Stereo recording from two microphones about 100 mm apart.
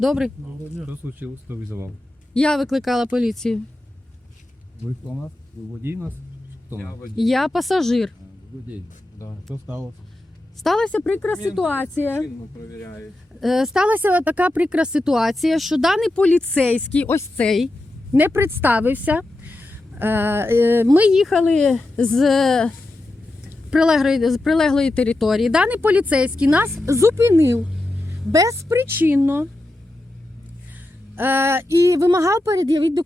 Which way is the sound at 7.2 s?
Centre (ahead or behind).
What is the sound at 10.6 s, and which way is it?
A woman's voice, 5° left (ahead or behind).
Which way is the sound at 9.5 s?
15° right (ahead or behind).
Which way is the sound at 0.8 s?
15° right (ahead or behind).